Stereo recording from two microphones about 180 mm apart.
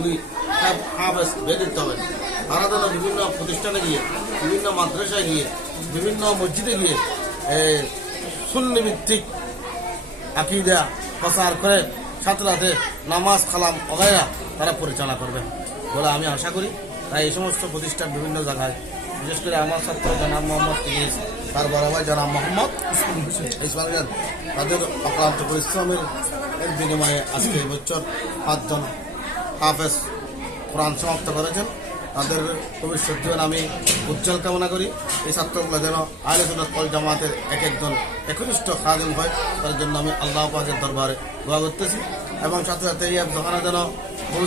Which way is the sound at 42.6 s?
10° right (ahead or behind).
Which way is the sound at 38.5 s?
10° right (ahead or behind).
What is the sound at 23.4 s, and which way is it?
Speech, 25° left (ahead or behind).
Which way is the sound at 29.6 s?
Centre (ahead or behind).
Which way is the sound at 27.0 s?
30° left (ahead or behind).